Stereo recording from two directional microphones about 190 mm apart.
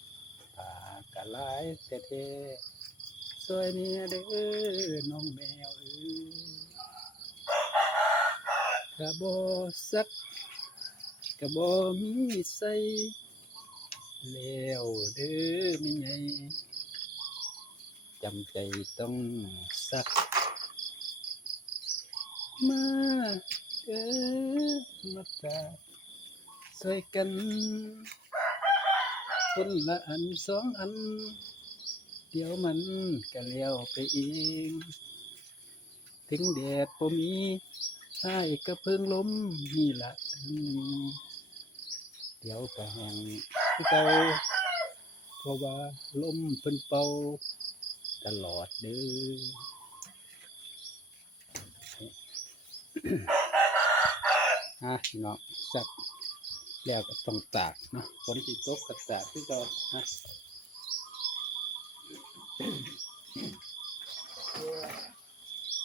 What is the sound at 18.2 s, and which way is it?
Cricket, 20° left (ahead or behind).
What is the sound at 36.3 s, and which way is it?
Cricket, 20° left (ahead or behind).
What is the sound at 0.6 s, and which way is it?
Speech, 20° left (ahead or behind).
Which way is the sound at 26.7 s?
20° left (ahead or behind).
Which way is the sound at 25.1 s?
25° left (ahead or behind).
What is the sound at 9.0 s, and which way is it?
Cricket, 15° left (ahead or behind).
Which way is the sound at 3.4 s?
20° left (ahead or behind).